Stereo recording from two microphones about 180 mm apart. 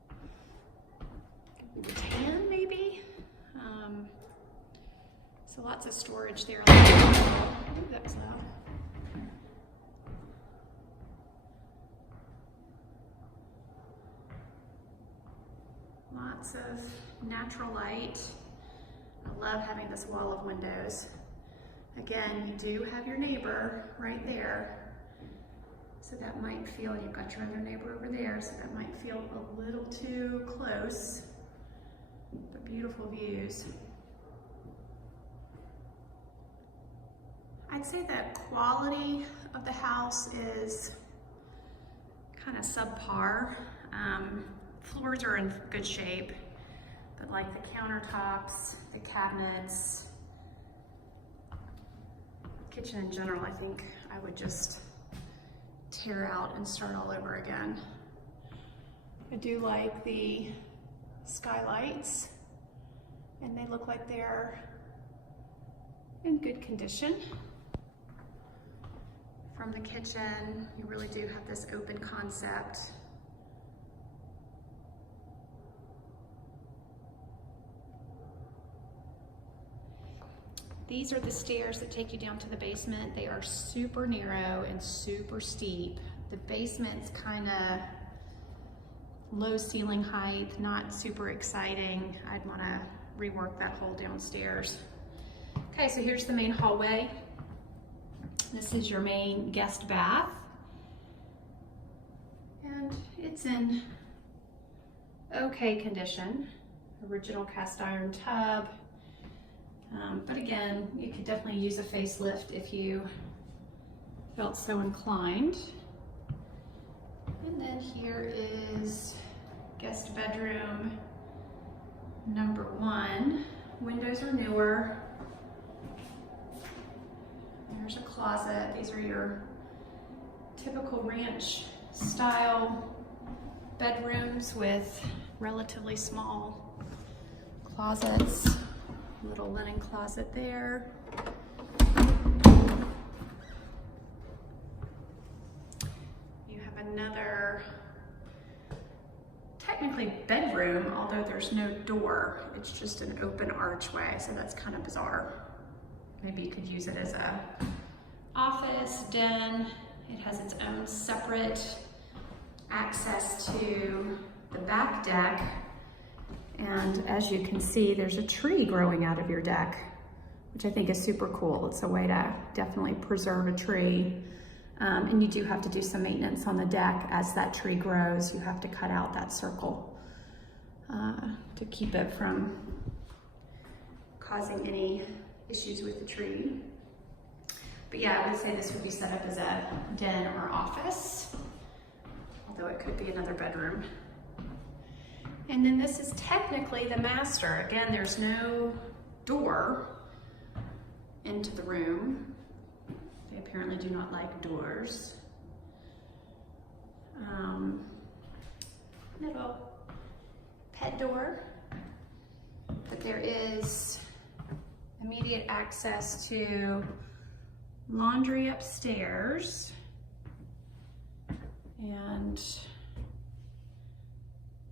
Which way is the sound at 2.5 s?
40° left (ahead or behind).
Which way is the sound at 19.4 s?
10° left (ahead or behind).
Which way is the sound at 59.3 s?
45° left (ahead or behind).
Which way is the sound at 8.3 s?
20° left (ahead or behind).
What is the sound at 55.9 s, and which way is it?
A woman's voice, 20° left (ahead or behind).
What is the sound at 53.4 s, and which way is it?
A woman's voice, 15° left (ahead or behind).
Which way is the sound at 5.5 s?
25° left (ahead or behind).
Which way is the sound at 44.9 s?
Centre (ahead or behind).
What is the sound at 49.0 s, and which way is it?
A woman's voice, 20° right (ahead or behind).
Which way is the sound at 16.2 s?
15° left (ahead or behind).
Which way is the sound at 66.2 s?
50° left (ahead or behind).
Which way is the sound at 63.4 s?
40° left (ahead or behind).